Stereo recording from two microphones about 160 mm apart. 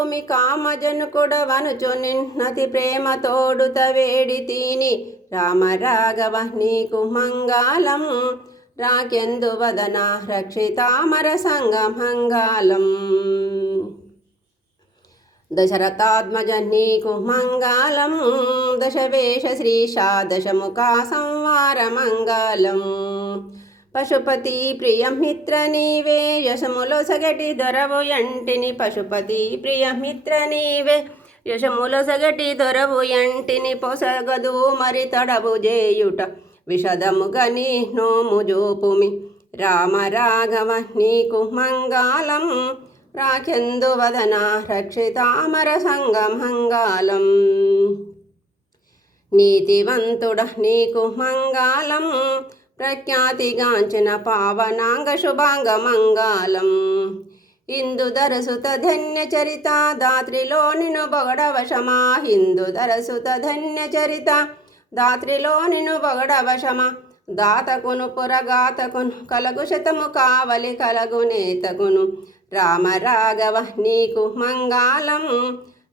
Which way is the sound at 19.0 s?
20° left (ahead or behind).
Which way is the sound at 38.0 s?
20° left (ahead or behind).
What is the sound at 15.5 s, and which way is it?
Speech, 20° left (ahead or behind).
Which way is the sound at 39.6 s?
15° left (ahead or behind).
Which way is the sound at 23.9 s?
15° left (ahead or behind).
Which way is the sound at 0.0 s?
20° left (ahead or behind).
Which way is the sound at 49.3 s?
20° left (ahead or behind).